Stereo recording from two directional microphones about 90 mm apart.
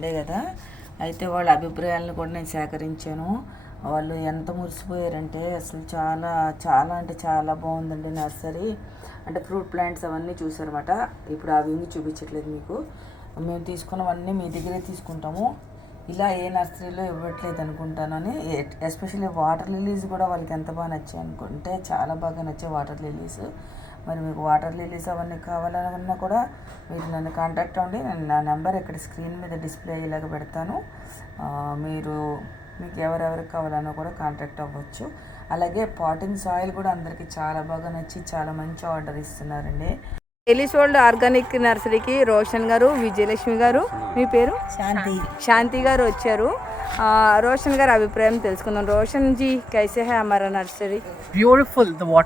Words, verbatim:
అదే కదా. అయితే వాళ్ళ అభిప్రాయాలను కూడా నేను సేకరించాను. వాళ్ళు ఎంత మురిసిపోయారంటే అసలు చాలా చాలా అంటే చాలా బాగుందండి నర్సరీ. అంటే ఫ్రూట్ ప్లాంట్స్ అవన్నీ చూసారన్నమాట. ఇప్పుడు అవి చూపించట్లేదు మీకు. మేము తీసుకున్నవన్నీ మీ దగ్గరే తీసుకుంటాము, ఇలా ఏ నర్సరీలో ఇవ్వట్లేదు అనుకుంటానని. ఎస్పెషల్లీ వాటర్ లిలీస్ కూడా వాళ్ళకి ఎంత బాగా నచ్చాయి అనుకుంటే, చాలా బాగా నచ్చాయి వాటర్ లిలీస్. మరి మీకు వాటర్ లిలీస్ అవన్నీ కావాలన్నా కూడా మీరు నన్ను కాంటాక్ట్ అవ్వండి. నేను నా నెంబర్ ఇక్కడ స్క్రీన్ మీద డిస్ప్లే అయ్యేలాగా పెడతాను. మీరు మీకు ఎవరెవరికి కావాలన్నా కూడా కాంటాక్ట్ అవ్వచ్చు. అలాగే పాటింగ్ సాయిల్ కూడా అందరికీ చాలా బాగా నచ్చి చాలా మంచి ఆర్డర్ ఇస్తున్నారండి. ఎలిస్ వరల్డ్ ఆర్గానిక్ నర్సరీకి రోషన్ గారు, విజయలక్ష్మి గారు, మీ పేరు శాంతి శాంతి గారు వచ్చారు. रोशन गार अभिप्राय తెలుసుకుందాం. रोशन जी कैसे है हमारा नर्सरी? ब्यूटीफुल. द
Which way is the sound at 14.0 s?
45° left (ahead or behind).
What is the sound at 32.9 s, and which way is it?
Speech, 30° left (ahead or behind).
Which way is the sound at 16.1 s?
60° left (ahead or behind).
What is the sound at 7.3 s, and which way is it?
Speech, 25° left (ahead or behind).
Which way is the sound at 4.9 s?
55° left (ahead or behind).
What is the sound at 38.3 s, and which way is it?
Speech, 20° left (ahead or behind).